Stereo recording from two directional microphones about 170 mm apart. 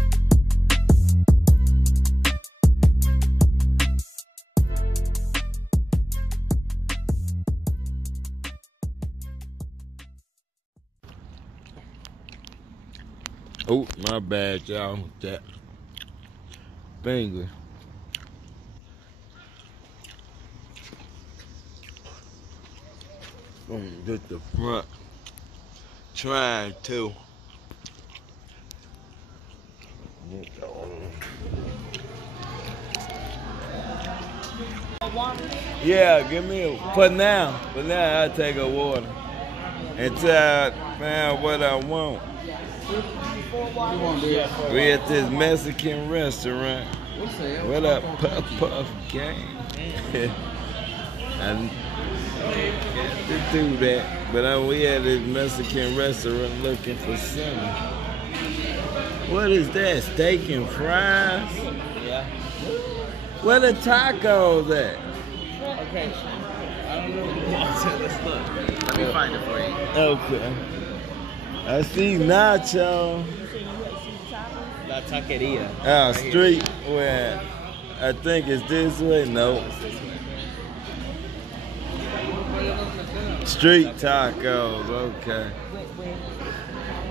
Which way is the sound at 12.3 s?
20° left (ahead or behind).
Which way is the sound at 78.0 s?
15° right (ahead or behind).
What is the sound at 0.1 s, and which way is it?
Music, centre (ahead or behind).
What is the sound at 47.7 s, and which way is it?
Speech, 5° right (ahead or behind).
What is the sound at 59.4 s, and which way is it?
Speech, 10° right (ahead or behind).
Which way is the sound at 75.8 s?
15° right (ahead or behind).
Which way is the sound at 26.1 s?
Centre (ahead or behind).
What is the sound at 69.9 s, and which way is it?
Speech, 45° left (ahead or behind).